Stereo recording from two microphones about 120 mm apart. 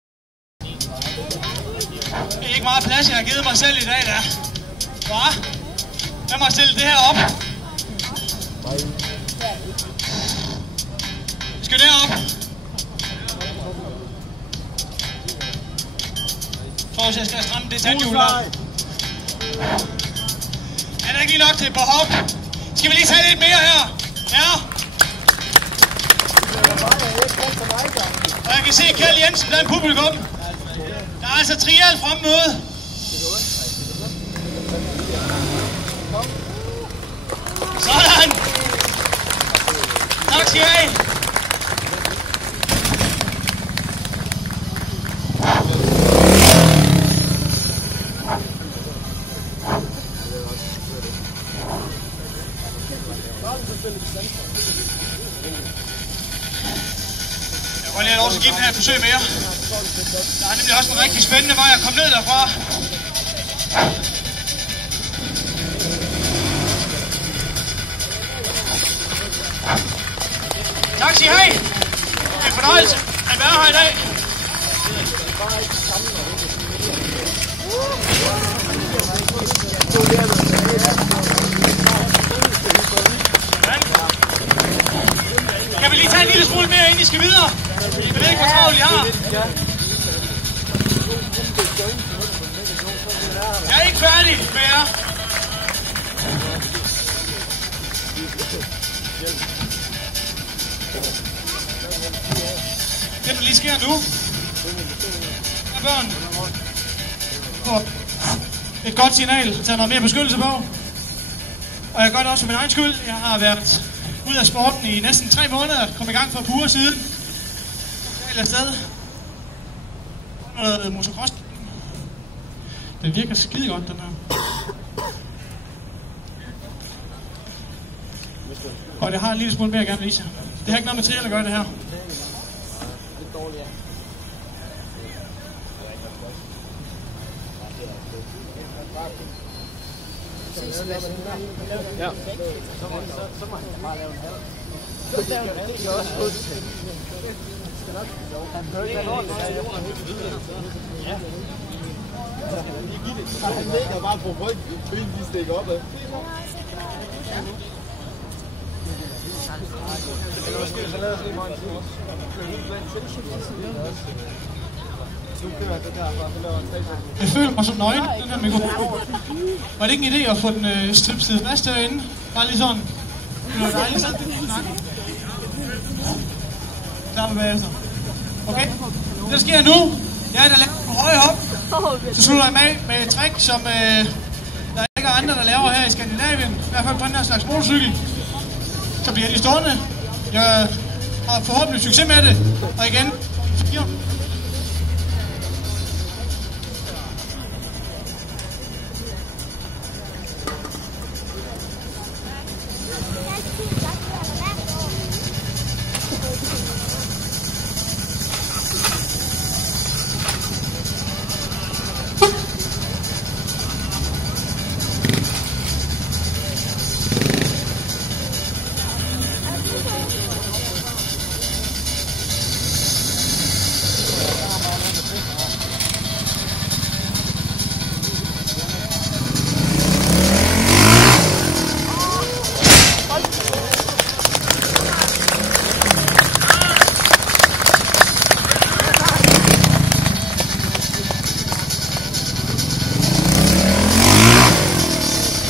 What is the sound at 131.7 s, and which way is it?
Music, 20° right (ahead or behind).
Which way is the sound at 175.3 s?
15° right (ahead or behind).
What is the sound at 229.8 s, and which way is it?
Vehicle, 25° left (ahead or behind).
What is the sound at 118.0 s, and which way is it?
Vehicle, 15° left (ahead or behind).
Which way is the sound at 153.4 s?
45° left (ahead or behind).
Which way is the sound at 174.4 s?
15° left (ahead or behind).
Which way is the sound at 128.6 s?
15° left (ahead or behind).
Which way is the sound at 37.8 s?
5° right (ahead or behind).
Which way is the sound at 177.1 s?
15° left (ahead or behind).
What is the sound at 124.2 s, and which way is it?
Cough, 50° left (ahead or behind).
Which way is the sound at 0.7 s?
Centre (ahead or behind).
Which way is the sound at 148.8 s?
50° left (ahead or behind).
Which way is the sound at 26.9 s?
55° right (ahead or behind).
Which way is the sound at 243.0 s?
Centre (ahead or behind).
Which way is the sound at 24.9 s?
50° right (ahead or behind).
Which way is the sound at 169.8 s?
10° left (ahead or behind).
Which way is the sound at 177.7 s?
15° left (ahead or behind).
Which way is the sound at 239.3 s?
10° right (ahead or behind).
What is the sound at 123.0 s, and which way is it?
A man's voice, 15° left (ahead or behind).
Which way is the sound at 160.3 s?
15° left (ahead or behind).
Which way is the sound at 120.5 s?
15° left (ahead or behind).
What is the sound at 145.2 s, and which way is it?
Speech, 50° left (ahead or behind).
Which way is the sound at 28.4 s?
Centre (ahead or behind).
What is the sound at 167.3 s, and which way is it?
Speech, 10° left (ahead or behind).